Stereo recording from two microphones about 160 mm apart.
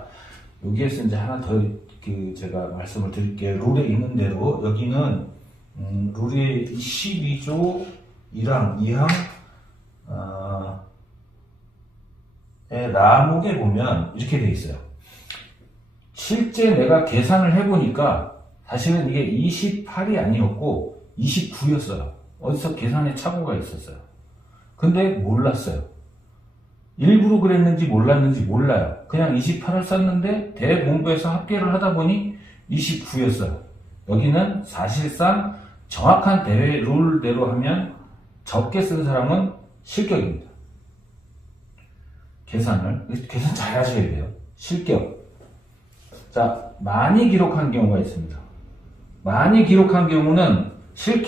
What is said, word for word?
여기에서 이제 하나 더 그 제가 말씀을 드릴게요. 룰에 있는 대로 여기는 음, 룰의 십이 조 일 항, 이 항 어, 라목에 보면 이렇게 돼 있어요. 실제 내가 계산을 해보니까 사실은 이게 이십팔이 아니었고 이십구였어요. 어디서 계산에 착오가 있었어요. 근데 몰랐어요. 일부러 그랬는지 몰랐는지 몰라요. 그냥 이십팔을 썼는데 대공부에서 합계를 하다 보니 이십구였어요. 여기는 사실상 정확한 대회 룰대로 하면 적게 쓴 사람은 실격입니다. 계산을 계산 잘 하셔야 돼요. 실격. 자, 많이 기록한 경우가 있습니다. 많이 기록한 경우는 실격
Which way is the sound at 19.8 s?
15° left (ahead or behind).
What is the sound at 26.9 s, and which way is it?
A man's voice, 15° left (ahead or behind).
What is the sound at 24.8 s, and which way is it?
A man's voice, 15° left (ahead or behind).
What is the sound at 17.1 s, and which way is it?
A man's voice, 15° left (ahead or behind).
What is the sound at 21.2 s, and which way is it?
A man's voice, 10° left (ahead or behind).